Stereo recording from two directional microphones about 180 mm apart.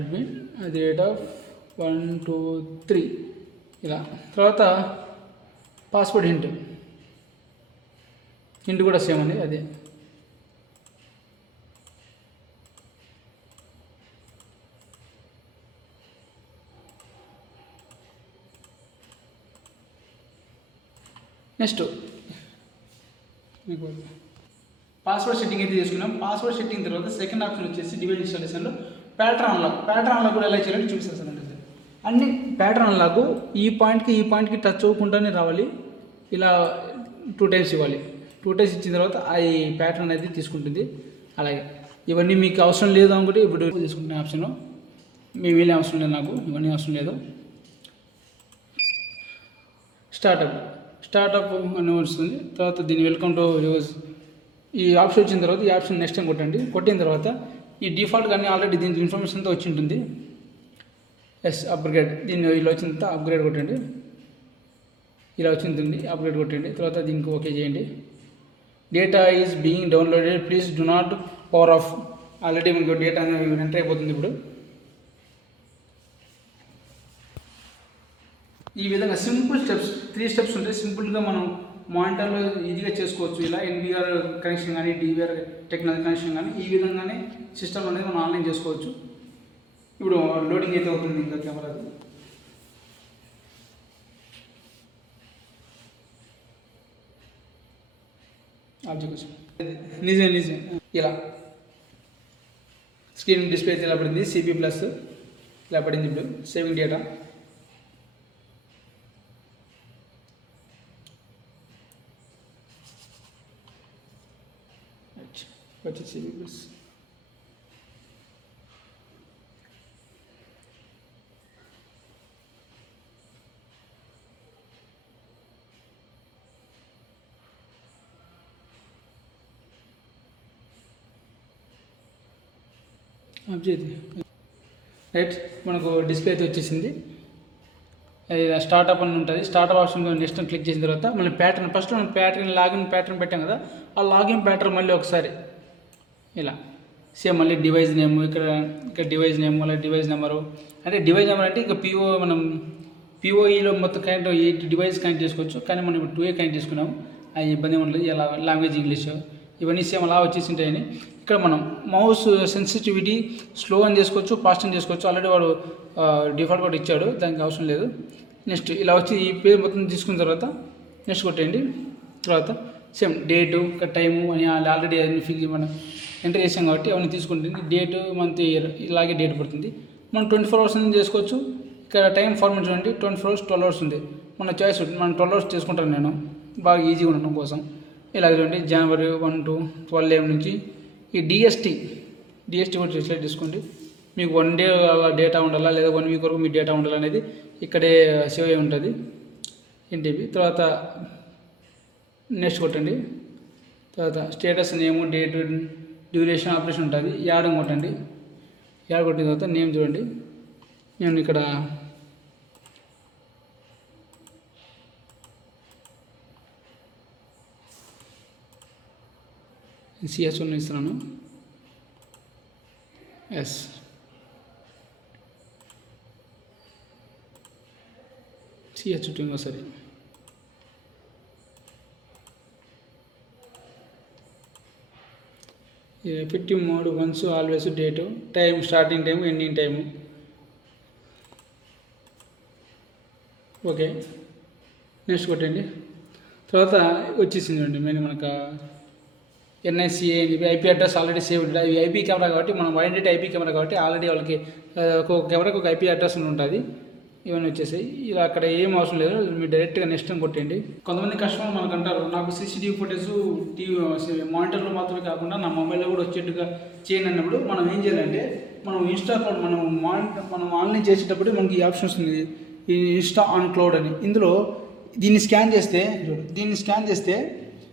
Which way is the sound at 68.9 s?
50° right (ahead or behind).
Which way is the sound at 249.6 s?
30° right (ahead or behind).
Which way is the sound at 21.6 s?
50° right (ahead or behind).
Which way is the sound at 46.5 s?
35° right (ahead or behind).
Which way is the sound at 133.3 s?
40° right (ahead or behind).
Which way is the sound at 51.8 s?
35° right (ahead or behind).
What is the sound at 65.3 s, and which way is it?
Speech, 50° right (ahead or behind).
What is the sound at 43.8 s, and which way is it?
A man's voice, 40° right (ahead or behind).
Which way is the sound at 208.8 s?
35° right (ahead or behind).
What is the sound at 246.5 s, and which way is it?
A man's voice, 45° right (ahead or behind).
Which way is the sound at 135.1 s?
60° right (ahead or behind).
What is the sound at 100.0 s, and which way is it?
A man's voice, 55° right (ahead or behind).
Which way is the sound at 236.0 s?
35° right (ahead or behind).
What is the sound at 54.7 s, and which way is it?
Speech, 50° right (ahead or behind).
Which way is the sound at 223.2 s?
40° right (ahead or behind).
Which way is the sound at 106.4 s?
60° right (ahead or behind).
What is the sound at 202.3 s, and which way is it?
A man's voice, 40° right (ahead or behind).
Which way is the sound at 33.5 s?
65° right (ahead or behind).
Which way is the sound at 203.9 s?
40° right (ahead or behind).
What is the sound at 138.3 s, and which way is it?
Speech, 35° right (ahead or behind).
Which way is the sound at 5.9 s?
55° right (ahead or behind).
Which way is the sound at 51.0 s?
55° right (ahead or behind).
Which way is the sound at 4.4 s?
55° right (ahead or behind).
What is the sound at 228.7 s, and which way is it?
Speech, 40° right (ahead or behind).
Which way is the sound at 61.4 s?
50° right (ahead or behind).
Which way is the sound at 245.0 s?
50° right (ahead or behind).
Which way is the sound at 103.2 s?
60° right (ahead or behind).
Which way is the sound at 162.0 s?
40° right (ahead or behind).